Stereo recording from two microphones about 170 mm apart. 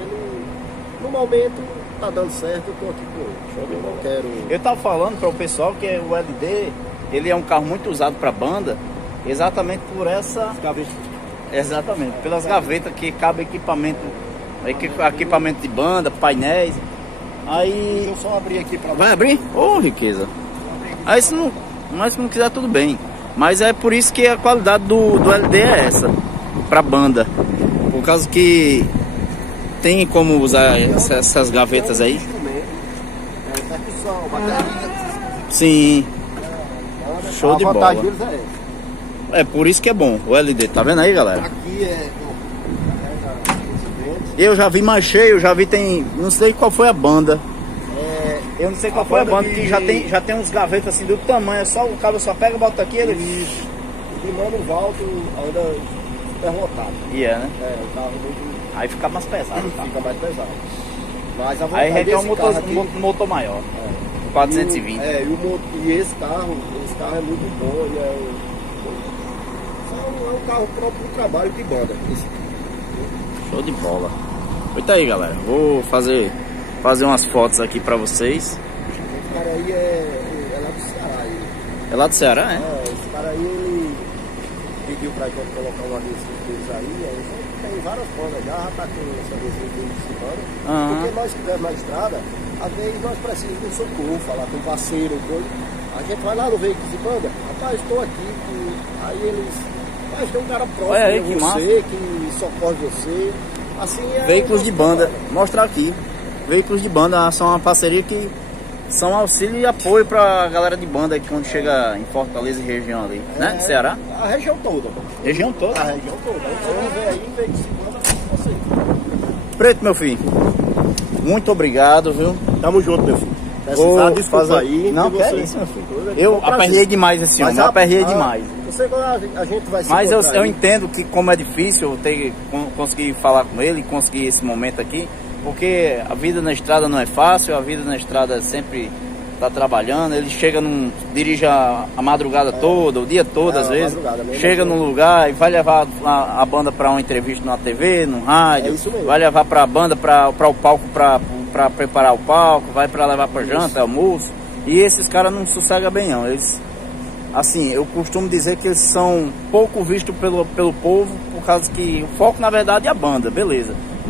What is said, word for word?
No momento tá dando certo, eu tô aqui com ele. Eu não quero... Eu tava falando para o pessoal que o L D, ele é um carro muito usado para banda, exatamente por essa... Gavetas. Exatamente, pelas gavetas que cabe equipamento, equipamento de banda, painéis. Aí... Deixa eu só abrir aqui para... Vai abrir? Ô, oh, riqueza. Aí se não, mas se não quiser, tudo bem. Mas é por isso que a qualidade do, do L D é essa, para banda. Por causa que tem como usar essa, essas gavetas aí. É, percussão, bateria. Sim. Show de bola. É por isso que é bom o L D, tá vendo aí, galera? Aqui é... Eu já vi mais cheio, já vi tem... Não sei qual foi a banda. É, eu não sei qual a foi a banda, de... que já tem, já tem uns gavetas assim do tamanho, é só o cabo só pega, bota aqui, ele... Isso. De mano volta, anda superlotado. E é, né? É, o carro muito... Aí fica mais pesado, tá? Fica mais pesado. Mas a vontade aí requer um motor, aqui... um motor maior. É. quatrocentos e vinte. E o, é, e, o, e esse carro, esse carro é muito bom e é... É um carro próprio do trabalho de banda. Show de bola. Eita aí, galera. Vou fazer, fazer umas fotos aqui pra vocês. Esse cara aí é, é lá do Ceará. Ele. É lá do Ceará, é? É, esse cara aí ele pediu pra gente colocar um adesivo deles aí. aí tem várias bandas já, já tá com esse adesivo deles de banda. Uhum. Porque nós que estamos na estrada, às vezes nós precisamos de um socorro, falar com um parceiro, coisa. A gente vai lá no veículo de banda, rapaz, estou aqui. Que... Aí eles. Mas tem um cara próximo aí, de que você, massa. Que socorre você. Assim é. Veículos de banda, trabalho. Mostrar aqui. Veículos de banda são uma parceria que são auxílio e apoio pra galera de banda aqui quando é. chega em Fortaleza e região ali, é, né? Ceará? A região toda. Região toda? A região toda. Você vê aí, veículos de banda com você. Preto, meu filho. Muito obrigado, viu? Tamo junto, meu filho. Vou fazer aí. Não, que é isso, meu filho. Eu aperrei demais esse homem, eu aperrei demais. Você, a gente vai se Mas eu, eu entendo que como é difícil eu ter, conseguir falar com ele, conseguir esse momento aqui, porque a vida na estrada não é fácil, a vida na estrada sempre tá trabalhando, ele chega num, dirige a, a madrugada é. toda, o dia todo é, às vezes, chega num lugar e vai levar a, a banda para uma entrevista na T V, no rádio, é vai levar para a banda para o palco, para preparar o palco, vai para levar para janta, almoço, e esses caras não sossegam bem não, eles... Assim, eu costumo dizer que eles são pouco vistos pelo, pelo povo, por causa que o foco na verdade é a banda, beleza.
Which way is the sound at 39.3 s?
40° left (ahead or behind).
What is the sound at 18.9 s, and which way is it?
Speech, 65° left (ahead or behind).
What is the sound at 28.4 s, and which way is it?
Speech, 55° left (ahead or behind).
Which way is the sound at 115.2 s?
60° left (ahead or behind).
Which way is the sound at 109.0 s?
10° left (ahead or behind).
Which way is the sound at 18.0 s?
65° right (ahead or behind).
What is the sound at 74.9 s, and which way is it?
Speech, 35° left (ahead or behind).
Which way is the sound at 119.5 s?
15° left (ahead or behind).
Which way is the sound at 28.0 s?
40° left (ahead or behind).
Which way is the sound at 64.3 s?
5° left (ahead or behind).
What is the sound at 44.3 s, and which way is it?
Speech, 25° left (ahead or behind).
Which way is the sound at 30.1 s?
35° left (ahead or behind).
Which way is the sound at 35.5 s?
45° left (ahead or behind).